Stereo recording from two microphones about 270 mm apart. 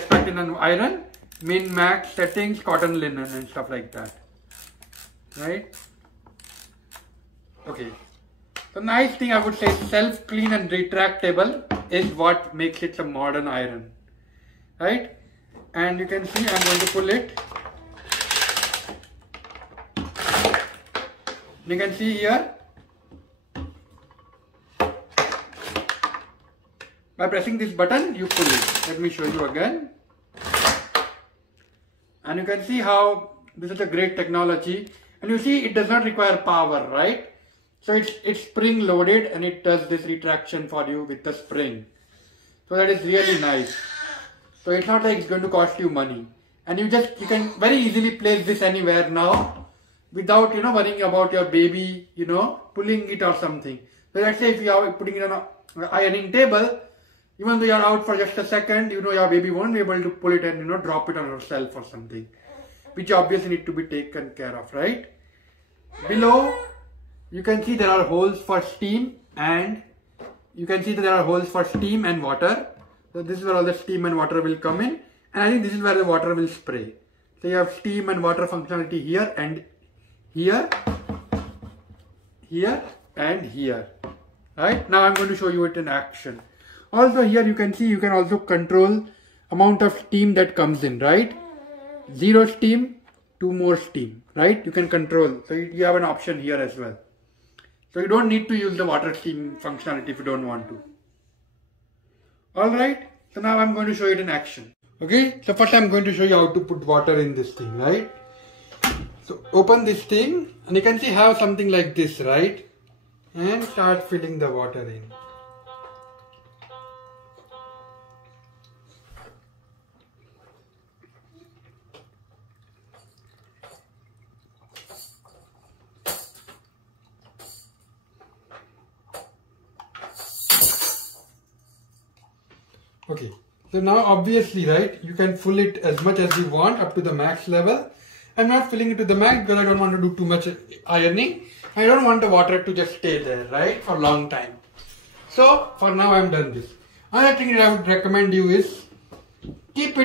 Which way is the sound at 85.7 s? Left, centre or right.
Centre.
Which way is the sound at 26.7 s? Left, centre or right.
Centre.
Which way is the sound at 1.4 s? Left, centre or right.
Centre.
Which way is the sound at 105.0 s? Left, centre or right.
Left.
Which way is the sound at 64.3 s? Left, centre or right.
Centre.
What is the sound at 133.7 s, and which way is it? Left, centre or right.
Speech, left.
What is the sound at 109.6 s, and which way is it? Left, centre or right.
Speech, left.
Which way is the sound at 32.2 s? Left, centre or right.
Centre.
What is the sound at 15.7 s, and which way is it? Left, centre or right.
Speech, centre.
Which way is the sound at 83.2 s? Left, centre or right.
Centre.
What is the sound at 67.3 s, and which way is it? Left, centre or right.
Speech, centre.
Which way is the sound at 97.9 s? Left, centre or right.
Centre.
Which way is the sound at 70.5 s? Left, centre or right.
Centre.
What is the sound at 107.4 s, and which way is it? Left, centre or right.
Speech, centre.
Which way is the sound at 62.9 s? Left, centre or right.
Centre.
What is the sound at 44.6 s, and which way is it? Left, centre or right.
A man's voice, centre.